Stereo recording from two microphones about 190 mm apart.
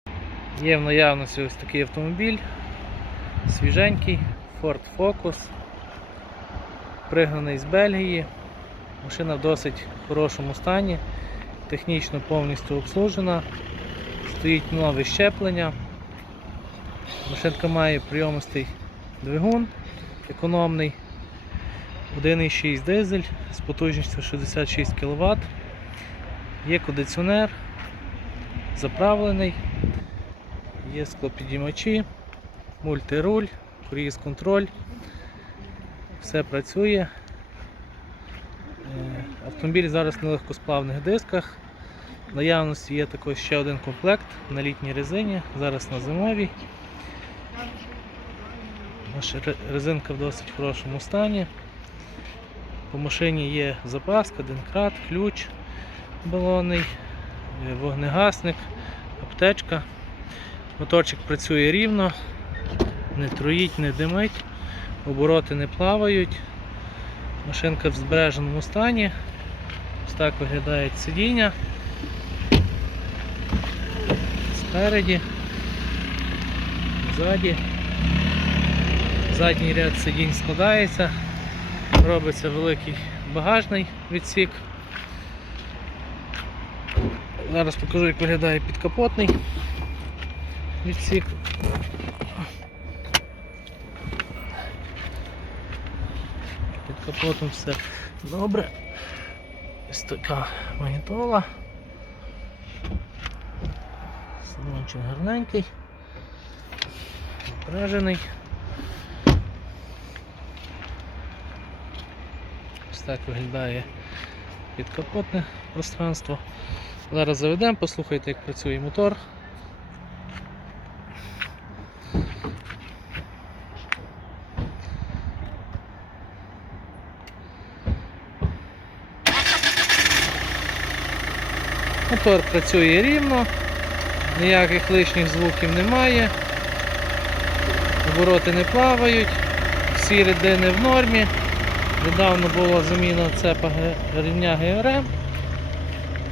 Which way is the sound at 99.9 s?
5° right (ahead or behind).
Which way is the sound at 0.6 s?
5° right (ahead or behind).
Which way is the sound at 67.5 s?
Centre (ahead or behind).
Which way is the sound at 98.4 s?
10° right (ahead or behind).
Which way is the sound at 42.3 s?
5° right (ahead or behind).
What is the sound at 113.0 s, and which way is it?
Speech, centre (ahead or behind).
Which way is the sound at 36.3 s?
5° right (ahead or behind).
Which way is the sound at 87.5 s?
Centre (ahead or behind).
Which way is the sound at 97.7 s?
5° right (ahead or behind).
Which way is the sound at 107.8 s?
10° right (ahead or behind).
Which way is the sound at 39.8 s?
5° right (ahead or behind).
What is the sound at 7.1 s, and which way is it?
Speech, 5° right (ahead or behind).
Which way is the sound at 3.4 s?
5° right (ahead or behind).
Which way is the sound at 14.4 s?
5° right (ahead or behind).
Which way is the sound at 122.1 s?
Centre (ahead or behind).